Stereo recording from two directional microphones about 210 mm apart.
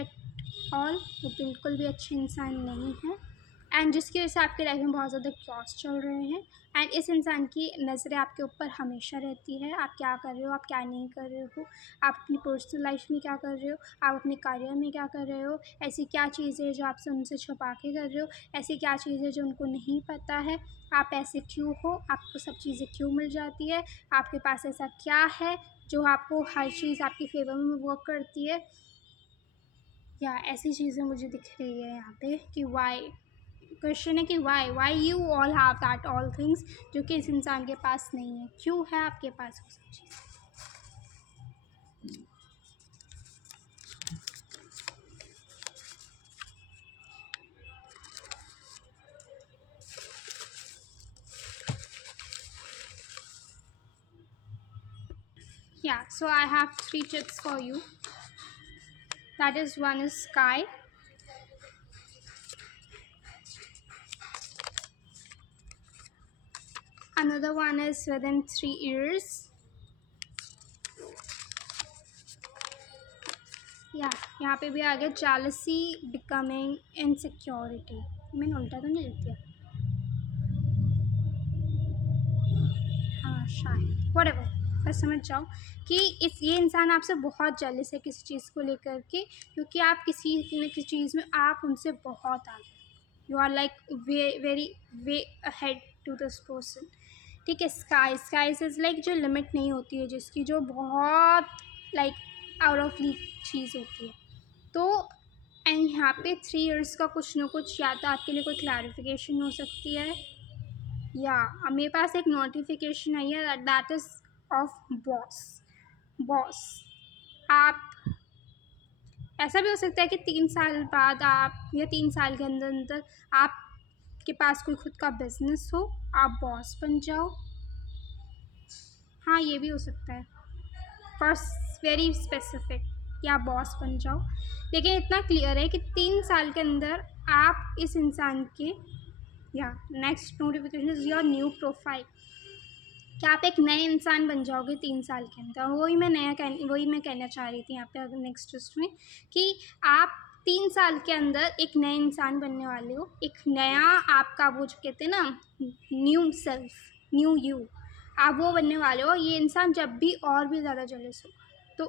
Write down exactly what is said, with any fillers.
All वो बिल्कुल भी अच्छे इंसान नहीं है एंड जिसकी वजह से आपकी लाइफ में बहुत ज़्यादा क्यॉस चल रहे हैं एंड इस इंसान की नज़रें आपके ऊपर हमेशा रहती है। आप क्या कर रहे हो, आप क्या नहीं कर रहे हो, आप अपनी पर्सनल लाइफ में क्या कर रहे हो, आप अपने करियर में क्या कर रहे हो, ऐसी क्या चीज़ें है जो आपसे उनसे छुपा के कर रहे हो, ऐसी क्या चीज़ें जो उनको नहीं पता है, आप ऐसे क्यों हो, आपको सब चीज़ें क्यों मिल जाती है, आपके पास ऐसा क्या है जो आपको हर चीज़ आपकी फेवर में वर्क करती है, या ऐसी चीज़ें मुझे दिख रही है यहाँ पे कि वाई क्वेश्चन है कि Y why you all have that all things जो कि इस इंसान के पास नहीं है। क्यों है आपके पास वो सब चीज़? Yeah, so I have three tips for you. That is, one is sky, another one is within three years. या यहाँ पे भी आ गया jealousy becoming insecurity. मैंने उल्टा तो नहीं लिख दिया? हाँ शायद, whatever, बस समझ जाओ कि इस ये इंसान आपसे बहुत जेलस है किसी चीज़ को लेकर के, क्योंकि आप किसी न किसी चीज़ में आप उनसे बहुत आगे, you are like way very way ahead to this person. ठीक है, स्काई स्काई इज लाइक जो लिमिट नहीं होती है जिसकी, जो बहुत लाइक आउट ऑफ लीग चीज़ होती है। तो एंड यहाँ पे थ्री इयर्स का कुछ ना कुछ या तो आपके लिए कोई क्लैरिफिकेशन हो सकती है, या मेरे पास एक नोटिफिकेशन आई है that is of boss boss आप ऐसा भी हो सकता है कि तीन साल बाद आप या तीन साल के अंदर अंदर आपके पास कोई खुद का बिजनेस हो, आप बॉस बन जाओ। हाँ ये भी हो सकता है, फर्स्ट वेरी स्पेसिफिक कि आप बॉस बन जाओ। लेकिन इतना क्लियर है कि तीन साल के अंदर आप इस इंसान के, या next notification is your new profile, कि आप एक नए इंसान बन जाओगे तीन साल के अंदर। वही मैं नया कह वही मैं कहना चाह रही थी यहाँ पे नेक्स्ट लिस्ट में, कि आप तीन साल के अंदर एक नए इंसान बनने वाले हो, एक नया आपका वो जो कहते हैं ना न्यू सेल्फ, न्यू यू, आप वो बनने वाले हो। ये इंसान जब भी और भी ज़्यादा जेलस हो, तो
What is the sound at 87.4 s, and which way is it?
A woman's voice, 10° left (ahead or behind).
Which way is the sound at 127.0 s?
15° left (ahead or behind).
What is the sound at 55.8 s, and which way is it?
A woman's voice, 10° left (ahead or behind).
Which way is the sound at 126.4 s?
25° left (ahead or behind).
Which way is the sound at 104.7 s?
5° left (ahead or behind).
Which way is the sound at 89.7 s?
5° left (ahead or behind).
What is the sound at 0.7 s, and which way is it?
A woman's voice, 10° left (ahead or behind).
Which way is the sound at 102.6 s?
10° left (ahead or behind).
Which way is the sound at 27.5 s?
15° left (ahead or behind).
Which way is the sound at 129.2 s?
5° left (ahead or behind).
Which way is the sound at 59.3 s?
10° left (ahead or behind).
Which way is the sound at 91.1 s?
10° left (ahead or behind).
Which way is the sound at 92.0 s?
25° left (ahead or behind).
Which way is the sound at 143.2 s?
Centre (ahead or behind).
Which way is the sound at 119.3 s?
Centre (ahead or behind).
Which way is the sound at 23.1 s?
Centre (ahead or behind).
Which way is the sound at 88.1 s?
5° left (ahead or behind).